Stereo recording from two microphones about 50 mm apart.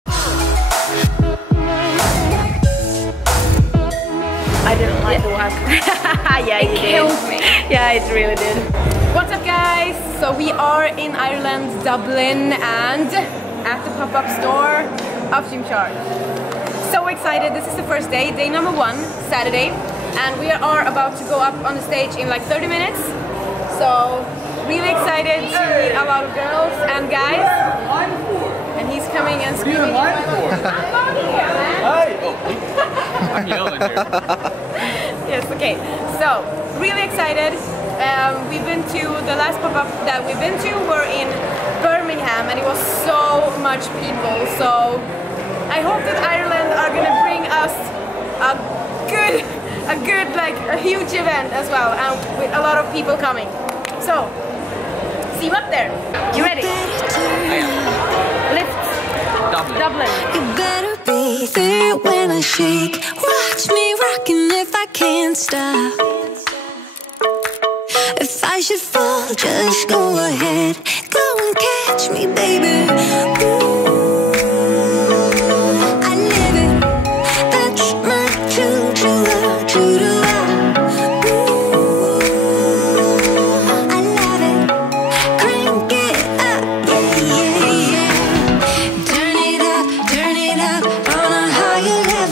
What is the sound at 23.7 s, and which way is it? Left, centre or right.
A woman's voice, centre.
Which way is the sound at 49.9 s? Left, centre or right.
Centre.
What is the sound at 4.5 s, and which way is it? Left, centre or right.
Music, centre.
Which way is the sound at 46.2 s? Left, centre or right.
Centre.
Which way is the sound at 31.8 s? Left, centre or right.
Centre.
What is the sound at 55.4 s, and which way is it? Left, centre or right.
A woman's voice, centre.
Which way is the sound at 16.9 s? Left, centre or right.
Centre.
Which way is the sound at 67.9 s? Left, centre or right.
Centre.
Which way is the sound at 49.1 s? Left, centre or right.
Centre.